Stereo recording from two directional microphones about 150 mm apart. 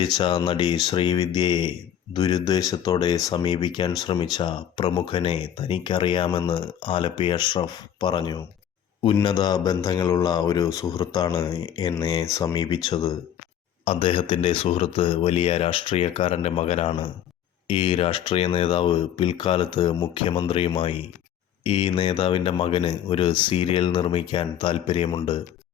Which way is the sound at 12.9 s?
25° left (ahead or behind).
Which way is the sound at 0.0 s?
30° left (ahead or behind).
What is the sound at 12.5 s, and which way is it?
Speech, 30° left (ahead or behind).